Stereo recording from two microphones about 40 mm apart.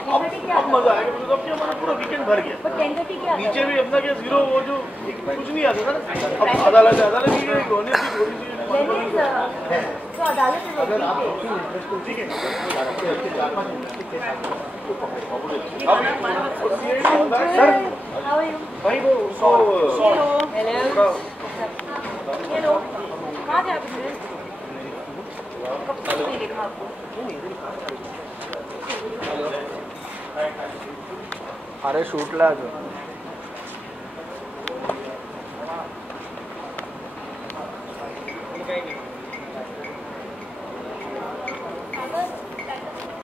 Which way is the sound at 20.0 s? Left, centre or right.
Right.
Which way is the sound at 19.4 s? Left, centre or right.
Centre.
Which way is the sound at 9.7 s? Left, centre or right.
Left.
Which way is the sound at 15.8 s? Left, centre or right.
Right.